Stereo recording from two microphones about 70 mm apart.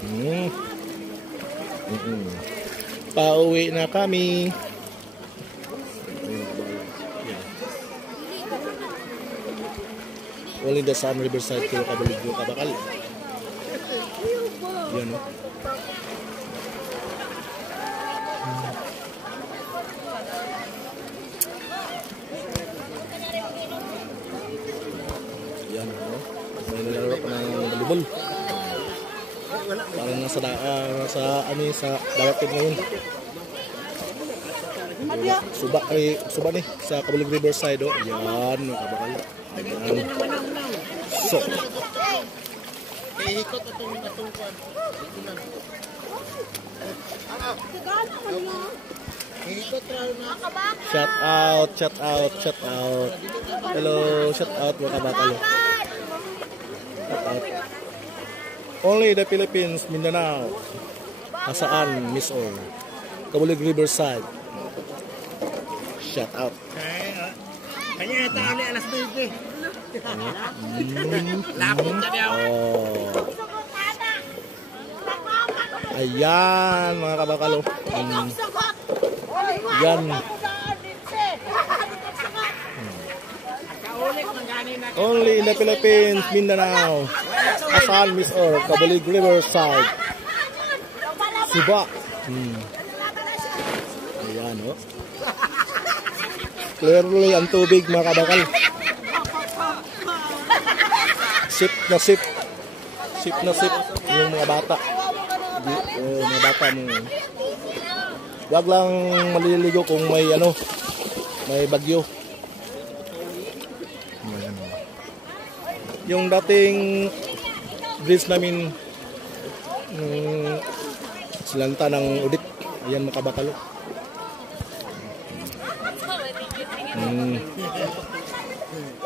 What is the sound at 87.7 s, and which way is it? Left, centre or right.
Speech, right.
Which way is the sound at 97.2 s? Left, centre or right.
Centre.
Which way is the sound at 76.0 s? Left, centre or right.
Right.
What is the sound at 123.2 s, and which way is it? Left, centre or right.
A man's voice, right.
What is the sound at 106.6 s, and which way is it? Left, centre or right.
Speech, left.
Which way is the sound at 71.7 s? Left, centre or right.
Centre.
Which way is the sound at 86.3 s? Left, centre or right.
Right.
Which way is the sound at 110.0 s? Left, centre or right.
Right.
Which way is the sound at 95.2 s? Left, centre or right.
Left.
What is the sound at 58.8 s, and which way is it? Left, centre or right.
Speech, right.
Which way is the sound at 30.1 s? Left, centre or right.
Centre.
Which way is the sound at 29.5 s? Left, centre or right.
Right.